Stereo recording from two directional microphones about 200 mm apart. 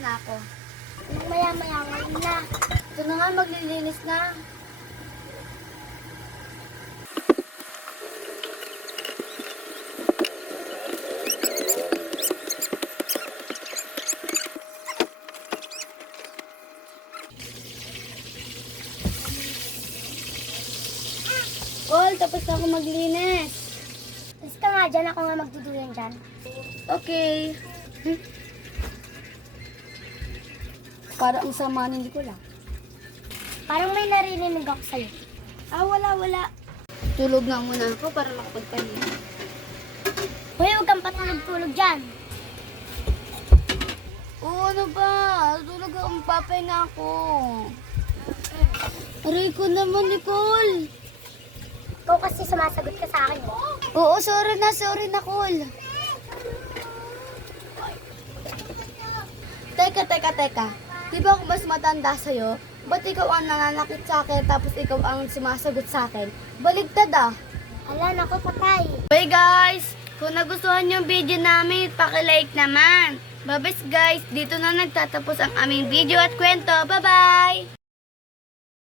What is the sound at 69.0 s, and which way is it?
Speech, 5° left (ahead or behind).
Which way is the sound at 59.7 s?
20° right (ahead or behind).